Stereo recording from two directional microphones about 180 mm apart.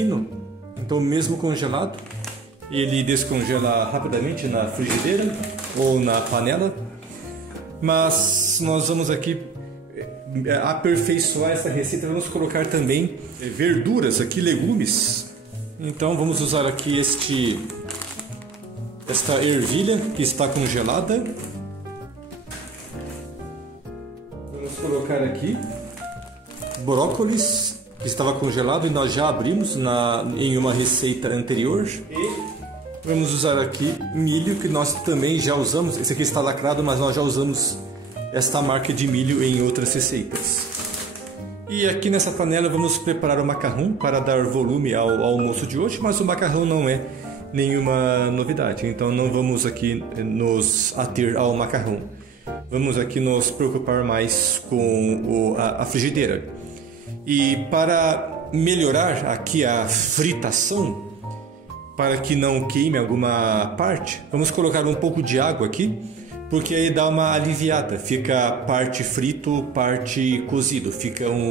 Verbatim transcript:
Então, mesmo congelado, ele descongela rapidamente na frigideira ou na panela. Mas nós vamos aqui aperfeiçoar essa receita. Vamos colocar também verduras aqui, legumes. Então vamos usar aqui este esta ervilha que está congelada. Vamos colocar aqui brócolis que estava congelado e nós já abrimos na, em uma receita anterior. E vamos usar aqui milho que nós também já usamos. Esse aqui está lacrado, mas nós já usamos esta marca de milho em outras receitas. E aqui nessa panela vamos preparar o macarrão para dar volume ao, ao almoço de hoje, mas o macarrão não é nenhuma novidade, então não vamos aqui nos ater ao macarrão. Vamos aqui nos preocupar mais com o, a, a frigideira. E para melhorar aqui a fritação, para que não queime alguma parte, vamos colocar um pouco de água aqui, porque aí dá uma aliviada, fica parte frito, parte cozido, fica um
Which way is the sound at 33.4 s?
25° right (ahead or behind).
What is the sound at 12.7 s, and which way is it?
Speech, 55° right (ahead or behind).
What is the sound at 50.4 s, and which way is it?
Speech, 45° right (ahead or behind).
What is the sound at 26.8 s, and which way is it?
Speech, 25° right (ahead or behind).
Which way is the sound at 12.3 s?
45° right (ahead or behind).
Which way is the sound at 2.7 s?
35° right (ahead or behind).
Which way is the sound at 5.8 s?
50° right (ahead or behind).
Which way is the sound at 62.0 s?
50° right (ahead or behind).